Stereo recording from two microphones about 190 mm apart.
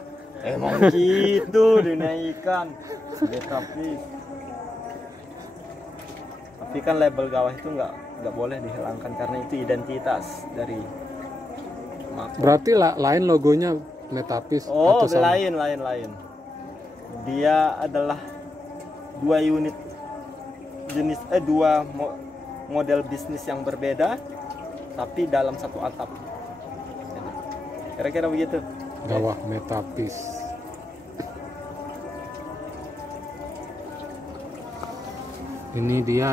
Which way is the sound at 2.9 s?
20° right (ahead or behind).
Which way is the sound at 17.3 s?
Centre (ahead or behind).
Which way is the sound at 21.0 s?
Centre (ahead or behind).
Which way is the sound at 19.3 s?
Centre (ahead or behind).